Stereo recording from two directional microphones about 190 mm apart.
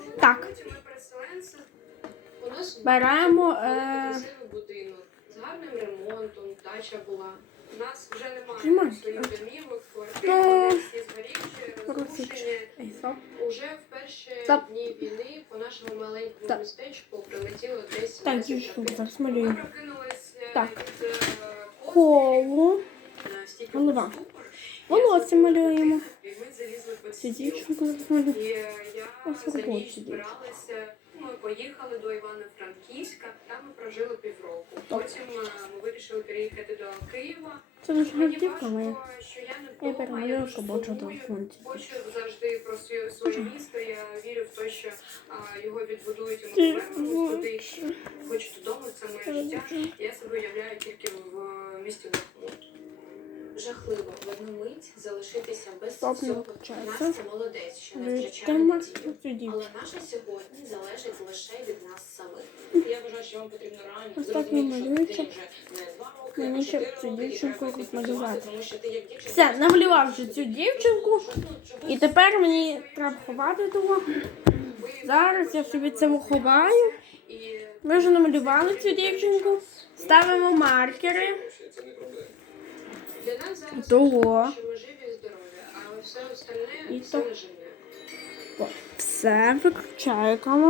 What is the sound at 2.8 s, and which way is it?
Speech, 35° right (ahead or behind).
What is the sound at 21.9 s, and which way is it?
Speech, 20° right (ahead or behind).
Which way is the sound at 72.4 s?
30° right (ahead or behind).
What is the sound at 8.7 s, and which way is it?
Speech, 45° right (ahead or behind).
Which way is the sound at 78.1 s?
40° right (ahead or behind).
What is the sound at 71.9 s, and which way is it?
A woman's voice, 50° right (ahead or behind).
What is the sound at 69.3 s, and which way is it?
A child's voice, 35° right (ahead or behind).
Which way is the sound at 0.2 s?
35° right (ahead or behind).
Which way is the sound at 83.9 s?
55° right (ahead or behind).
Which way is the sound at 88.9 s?
65° right (ahead or behind).